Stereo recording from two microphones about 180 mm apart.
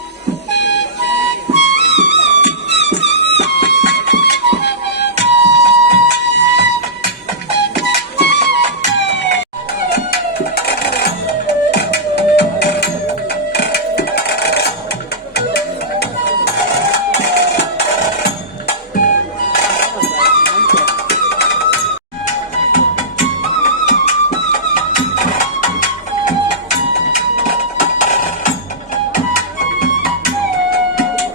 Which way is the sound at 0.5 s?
75° left (ahead or behind).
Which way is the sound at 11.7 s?
65° left (ahead or behind).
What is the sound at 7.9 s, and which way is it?
Music, 70° left (ahead or behind).